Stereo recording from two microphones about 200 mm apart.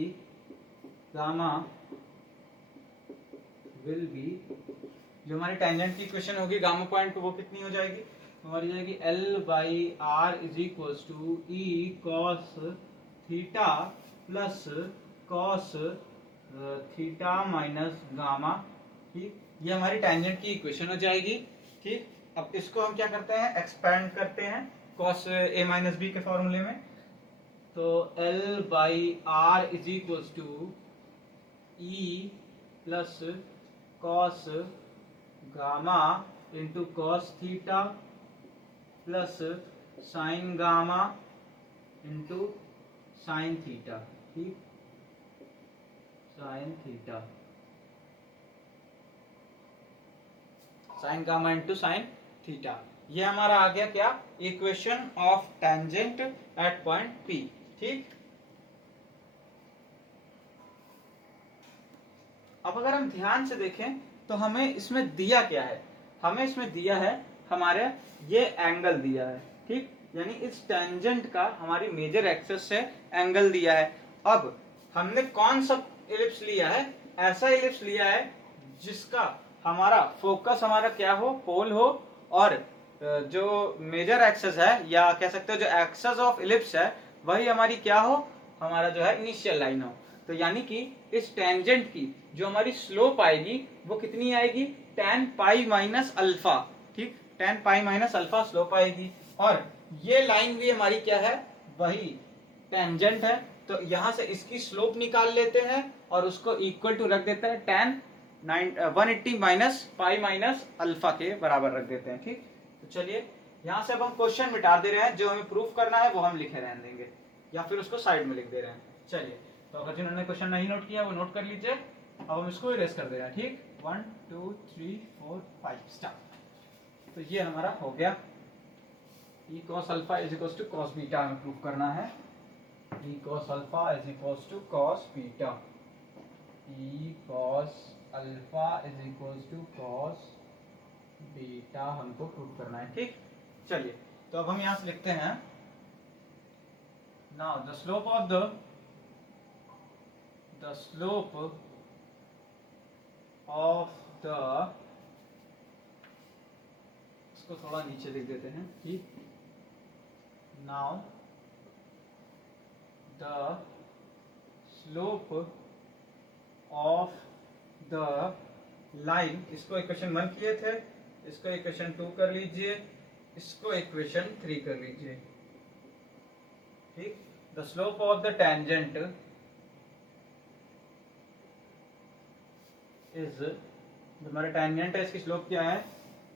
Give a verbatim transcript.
Gamma will be, जो हमारी tangent की इक्वेशन होगी गामा पॉइंट वो कितनी हो जाएगी, हमारी जाएगी L by are is equal to E cos theta plus cos theta minus gamma. ठीक, ये हमारी टेंजेंट की इक्वेशन हो जाएगी। ठीक, अब इसको हम क्या करते हैं, एक्सपेंड करते हैं कॉस ए माइनस बी के फॉर्मूले में। तो L by are is equal to E plus cos gamma into cos theta plus sign gamma into sine theta. ठीक, sine theta, sign gamma into sine theta, ये हमारा आ गया क्या, equation of tangent at point P. ठीक, अब अगर हम ध्यान से देखें तो हमें इसमें दिया क्या है, हमें इसमें दिया है हमारे ये एंगल दिया है। ठीक, यानी इस टेंजेंट का हमारी मेजर एक्सिस से एंगल दिया है। अब हमने कौन सा इलिप्स लिया है, ऐसा इलिप्स लिया है जिसका हमारा फोकस हमारा क्या हो, पोल हो, और जो मेजर एक्सिस है या कह सकते हो जो एक्सिस ऑफ इलिप्स है वही हमारी क्या हो, हमारा जो है इनिशियल लाइन हो। तो यानी कि इस टेंजेंट की जो हमारी स्लोप आएगी वो कितनी आएगी, टेन पाई माइनस अल्फा। ठीक, ten pi minus alpha slope आएगी, और ये लाइन भी हमारी क्या है, वही टेंजेंट है। तो यहां से इसकी स्लोप निकाल लेते हैं और उसको इक्वल टू रख देते हैं ten one eighty minus pi minus alpha के बराबर रख देते हैं। ठीक, तो चलिए यहां से अब हम क्वेश्चन मिटा दे रहे हैं, जो हमें प्रूफ करना है वो हम लिखे रहने देंगे या फिर उसको साइड में लिख दे रहे हैं। चलिए, तो अगर जिन्होंने क्वेश्चन नहीं नोट किया वो नोट कर लीजिए। अब हम इसको इरेज कर दे रहे हैं। ठीक, one two three four five start. तो ये हमारा हो गया, E cos alpha is equal to cos beta हमें प्रूफ करना है। E cos alpha is equal to cos beta, E cos alpha is equal to cos beta हमको proof करना है। ठीक, चलिए तो अब हम यहां से लिखते हैं, now the slope of the the slope of the, इसको थोड़ा नीचे लिख देते हैं। ठीक, now the slope of the line, इसको इक्वेशन वन किए थे, इसको इक्वेशन टू कर लीजिए, इसको इक्वेशन थ्री कर लीजिए। ठीक, the slope of the tangent is, जो हमारा टेंजेंट है इसकी स्लोप क्या है,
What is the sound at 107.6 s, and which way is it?
Speech, centre (ahead or behind).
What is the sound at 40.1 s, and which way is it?
Speech, 10° left (ahead or behind).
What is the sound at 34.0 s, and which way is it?
Mantra, 20° left (ahead or behind).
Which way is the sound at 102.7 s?
20° left (ahead or behind).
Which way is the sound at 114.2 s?
25° left (ahead or behind).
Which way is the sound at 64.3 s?
20° left (ahead or behind).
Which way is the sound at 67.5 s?
5° right (ahead or behind).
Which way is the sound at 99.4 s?
20° left (ahead or behind).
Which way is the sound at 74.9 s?
15° left (ahead or behind).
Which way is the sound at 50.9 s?
25° left (ahead or behind).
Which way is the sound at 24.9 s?
30° left (ahead or behind).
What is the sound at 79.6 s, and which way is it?
Speech, 25° left (ahead or behind).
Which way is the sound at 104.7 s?
25° left (ahead or behind).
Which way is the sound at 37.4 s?
15° left (ahead or behind).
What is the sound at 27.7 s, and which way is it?
Mantra, 25° left (ahead or behind).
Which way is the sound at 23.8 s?
10° left (ahead or behind).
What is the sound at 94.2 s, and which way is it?
Speech, 10° right (ahead or behind).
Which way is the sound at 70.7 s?
10° right (ahead or behind).